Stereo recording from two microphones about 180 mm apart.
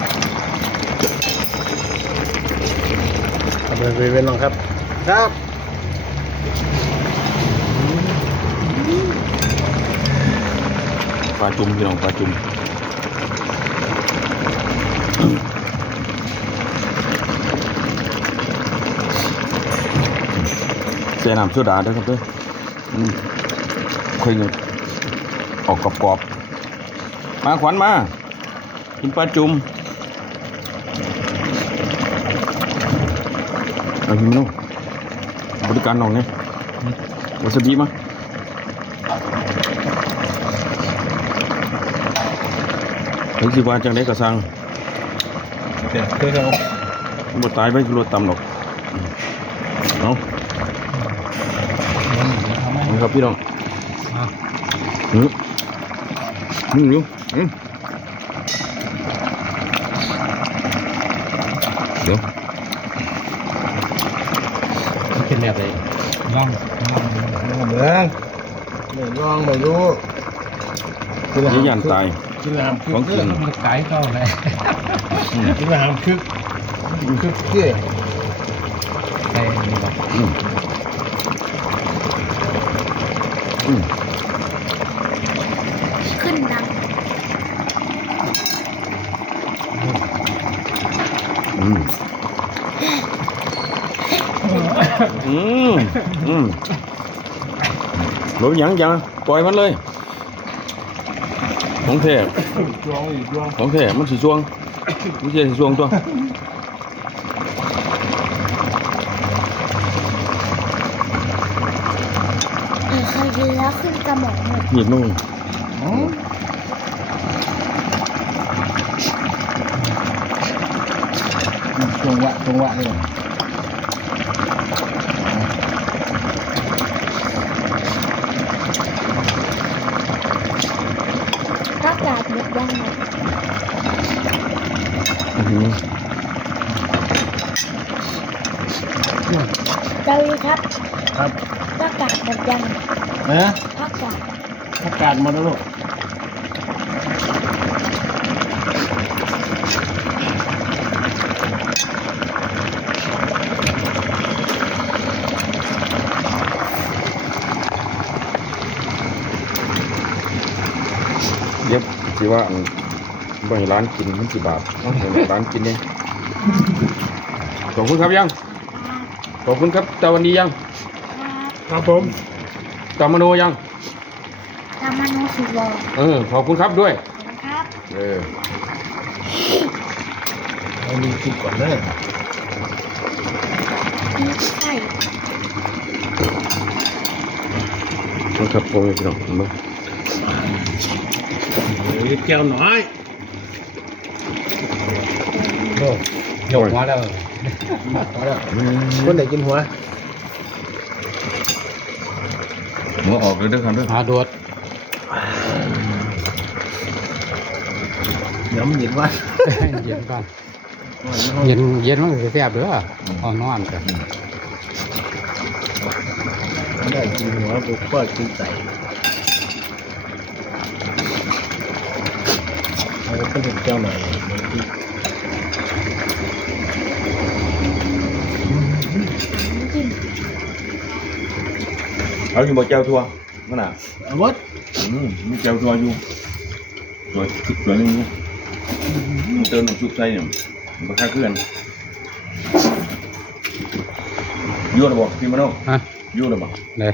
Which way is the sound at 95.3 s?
30° left (ahead or behind).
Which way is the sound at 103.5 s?
35° left (ahead or behind).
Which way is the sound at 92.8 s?
70° left (ahead or behind).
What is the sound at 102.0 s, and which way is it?
Speech, 35° left (ahead or behind).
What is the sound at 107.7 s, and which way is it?
Fill, 25° left (ahead or behind).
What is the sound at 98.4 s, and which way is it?
Speech, 25° left (ahead or behind).